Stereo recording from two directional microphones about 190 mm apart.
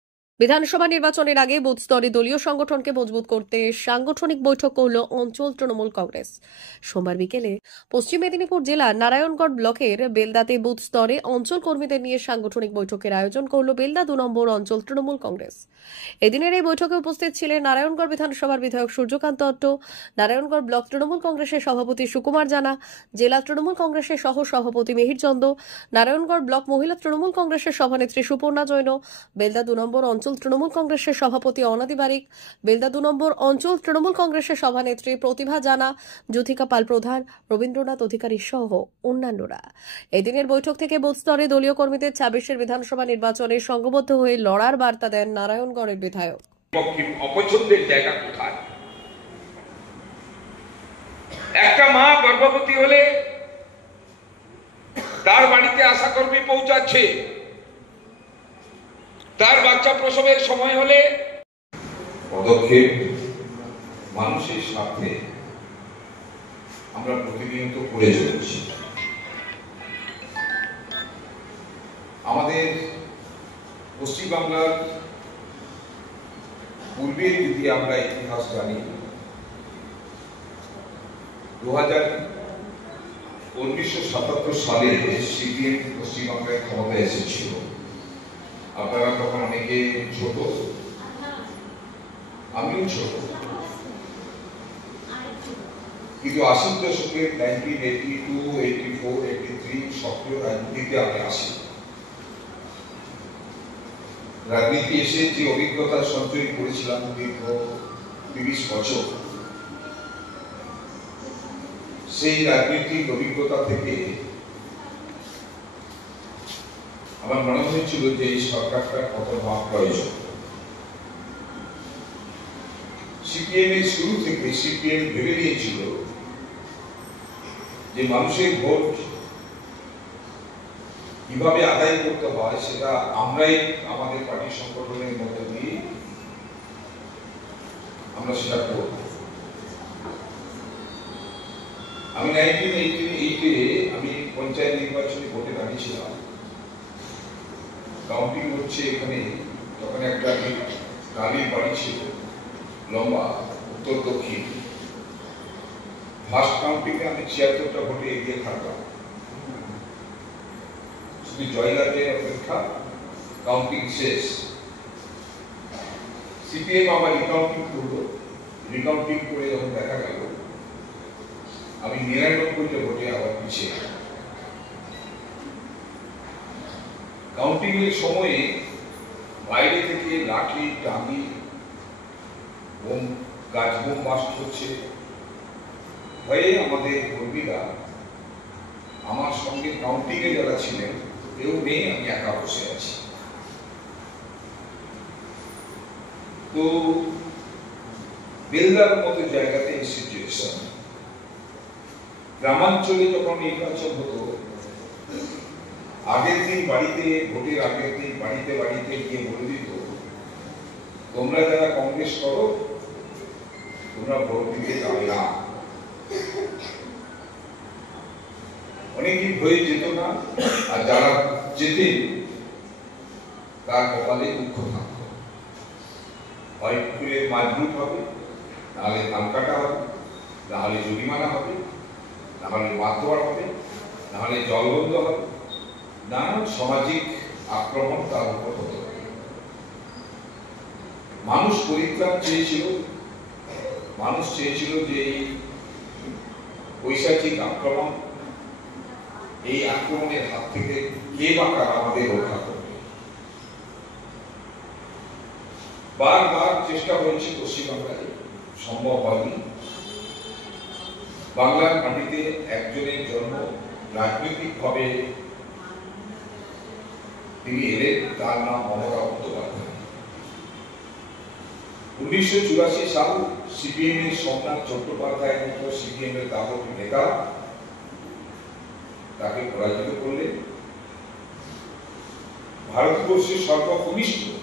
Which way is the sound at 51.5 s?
10° right (ahead or behind).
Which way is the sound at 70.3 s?
15° left (ahead or behind).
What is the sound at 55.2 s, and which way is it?
A man's voice, 20° right (ahead or behind).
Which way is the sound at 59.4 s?
25° right (ahead or behind).